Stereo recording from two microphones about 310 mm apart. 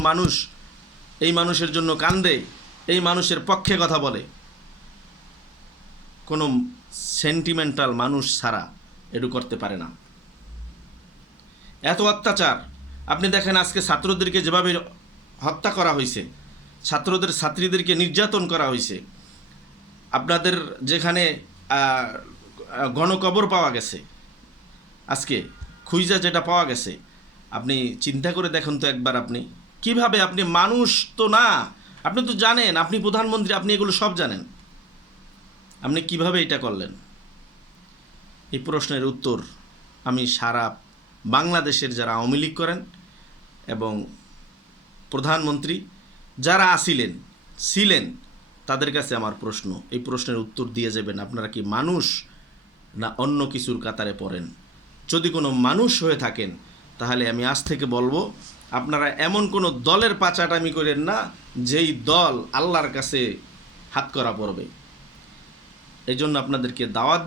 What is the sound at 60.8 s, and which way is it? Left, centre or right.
A man's voice, centre.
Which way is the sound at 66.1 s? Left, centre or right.
Centre.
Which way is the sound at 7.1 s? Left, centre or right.
Centre.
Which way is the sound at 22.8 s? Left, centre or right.
Centre.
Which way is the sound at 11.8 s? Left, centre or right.
Centre.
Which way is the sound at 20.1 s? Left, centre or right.
Centre.